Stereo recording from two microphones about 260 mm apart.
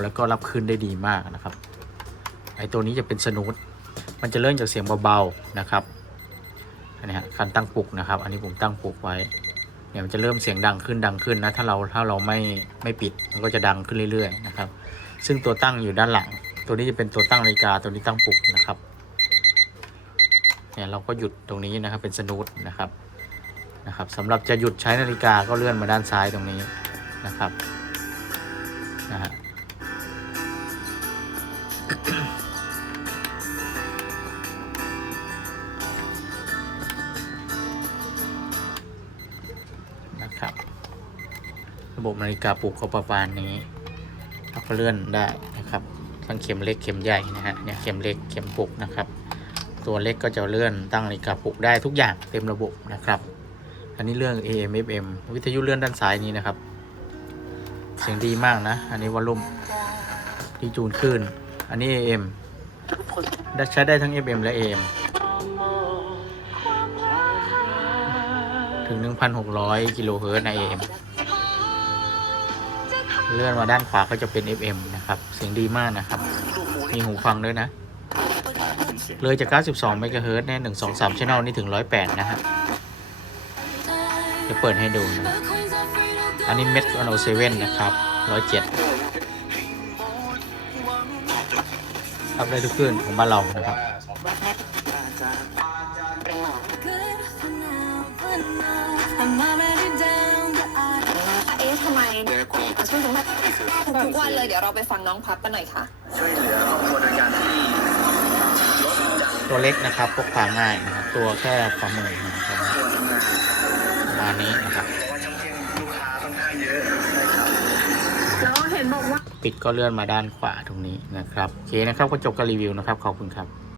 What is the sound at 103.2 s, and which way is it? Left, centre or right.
Music, centre.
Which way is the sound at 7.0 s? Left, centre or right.
Centre.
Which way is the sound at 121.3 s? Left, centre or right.
Centre.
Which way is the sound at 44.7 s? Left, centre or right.
Centre.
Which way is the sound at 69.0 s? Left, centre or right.
Centre.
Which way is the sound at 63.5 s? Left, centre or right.
Centre.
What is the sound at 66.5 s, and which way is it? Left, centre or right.
Music, right.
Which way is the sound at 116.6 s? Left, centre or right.
Centre.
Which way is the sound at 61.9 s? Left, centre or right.
Centre.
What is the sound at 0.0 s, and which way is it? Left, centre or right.
Speech, centre.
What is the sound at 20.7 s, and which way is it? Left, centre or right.
Speech, centre.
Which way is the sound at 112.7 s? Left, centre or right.
Centre.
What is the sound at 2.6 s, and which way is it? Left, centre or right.
Speech, centre.